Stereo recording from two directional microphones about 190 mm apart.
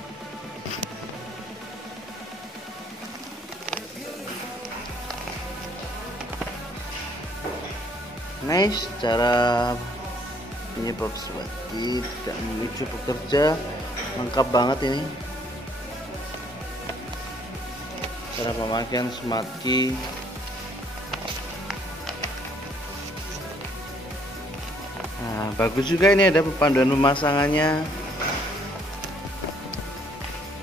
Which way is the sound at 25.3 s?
10° left (ahead or behind).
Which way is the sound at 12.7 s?
20° left (ahead or behind).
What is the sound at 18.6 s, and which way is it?
Speech, 20° left (ahead or behind).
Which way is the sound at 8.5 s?
20° left (ahead or behind).